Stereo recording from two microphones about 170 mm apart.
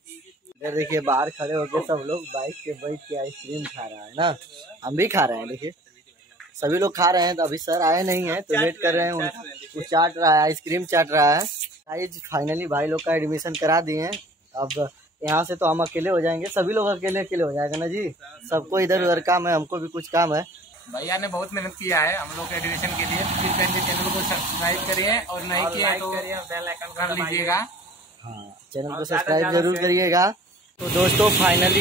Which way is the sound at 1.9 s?
30° right (ahead or behind).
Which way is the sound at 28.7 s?
25° right (ahead or behind).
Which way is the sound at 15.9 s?
15° right (ahead or behind).